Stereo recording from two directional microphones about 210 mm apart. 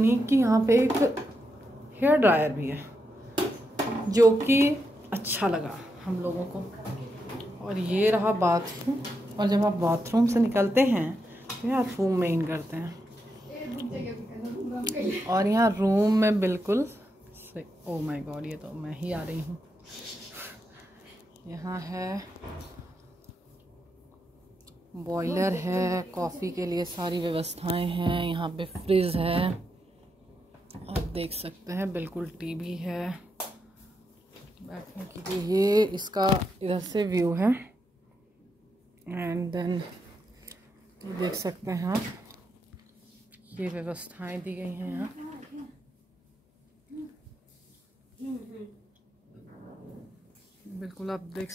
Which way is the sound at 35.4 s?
20° right (ahead or behind).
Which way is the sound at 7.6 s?
10° right (ahead or behind).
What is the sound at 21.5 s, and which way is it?
Speech, 15° right (ahead or behind).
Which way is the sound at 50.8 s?
Centre (ahead or behind).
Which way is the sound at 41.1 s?
20° right (ahead or behind).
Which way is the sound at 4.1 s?
15° right (ahead or behind).